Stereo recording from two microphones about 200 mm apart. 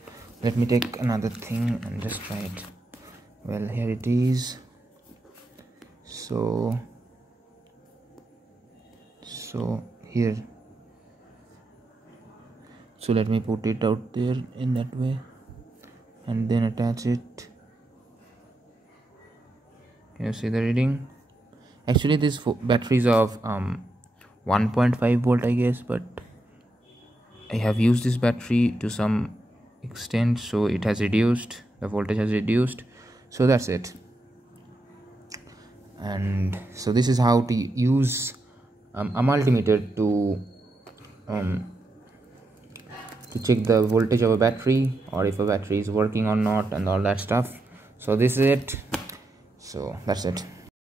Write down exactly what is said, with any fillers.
Let me take another thing and just try it. Well, here it is. So so here, so let me put it out there in that way and then attach it. Can you see the reading? Actually this battery is of um one point five volt, I guess, but I have used this battery to some extent, so it has reduced, the voltage has reduced, so that's it. And so this is how to use um, a multimeter to um, to check the voltage of a battery, or if a battery is working or not and all that stuff. So this is it. So that's it.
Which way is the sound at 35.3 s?
15° right (ahead or behind).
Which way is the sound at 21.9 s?
25° right (ahead or behind).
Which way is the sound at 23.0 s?
10° right (ahead or behind).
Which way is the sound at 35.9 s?
20° right (ahead or behind).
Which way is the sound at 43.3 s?
15° right (ahead or behind).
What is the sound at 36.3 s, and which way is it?
Speech, 10° right (ahead or behind).